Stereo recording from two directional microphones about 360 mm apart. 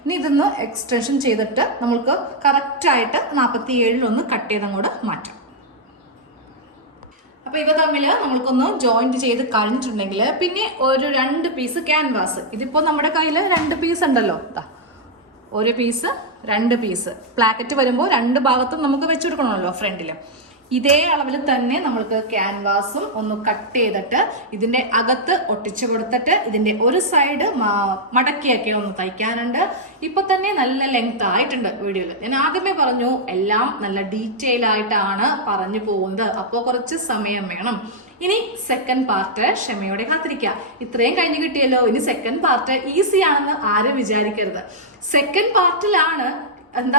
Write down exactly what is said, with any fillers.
ഇനി ഇതൊന്ന് എക്സ്റ്റൻഷൻ ചെയ്തിട്ട് നമുക്ക് കറക്റ്റായിട്ട് നാൽപ്പത്തി ഏഴിലൊന്ന് കട്ട് ചെയ്ത് അങ്ങോട്ട് മാറ്റാം. അപ്പോൾ ഇവ തമ്മിൽ നമ്മൾക്കൊന്ന് ജോയിന്റ് ചെയ്ത് കഴിഞ്ഞിട്ടുണ്ടെങ്കിൽ പിന്നെ ഒരു രണ്ട് പീസ് ക്യാൻവാസ്, ഇതിപ്പോൾ നമ്മുടെ കയ്യിൽ രണ്ട് പീസ് ഉണ്ടല്ലോ, ഒരു പീസ് രണ്ട് പീസ് പ്ലാക്കറ്റ് വരുമ്പോൾ രണ്ട് ഭാഗത്തും നമുക്ക് വെച്ചെടുക്കണമല്ലോ ഫ്രണ്ടിൽ. ഇതേ അളവിൽ തന്നെ നമ്മൾക്ക് ക്യാൻവാസും ഒന്ന് കട്ട് ചെയ്തിട്ട് ഇതിന്റെ അകത്ത് ഒട്ടിച്ചു കൊടുത്തിട്ട് ഇതിന്റെ ഒരു സൈഡ് മടക്കിയൊക്കെ ഒന്ന് തയ്ക്കാനുണ്ട്. ഇപ്പൊ തന്നെ നല്ല ലെങ്ത് ആയിട്ടുണ്ട് വീഡിയോയിൽ. ഞാൻ ആദ്യമേ പറഞ്ഞു എല്ലാം നല്ല ഡീറ്റെയിൽ ആയിട്ടാണ് പറഞ്ഞു പോകുന്നത്, അപ്പോൾ കുറച്ച് സമയം വേണം. ഇനി സെക്കൻഡ് പാർട്ട് ക്ഷമയോടെ കാത്തിരിക്കുക. ഇത്രയും കഴിഞ്ഞ് കിട്ടിയല്ലോ, ഇനി സെക്കൻഡ് പാർട്ട് ഈസി ആണെന്ന് ആരും വിചാരിക്കരുത്. സെക്കൻഡ് പാർട്ടിലാണ് എന്താ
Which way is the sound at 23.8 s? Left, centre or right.
Right.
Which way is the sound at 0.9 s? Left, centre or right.
Centre.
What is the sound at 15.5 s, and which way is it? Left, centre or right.
A woman's voice, centre.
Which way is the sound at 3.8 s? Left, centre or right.
Centre.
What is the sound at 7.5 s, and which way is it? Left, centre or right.
A woman's voice, right.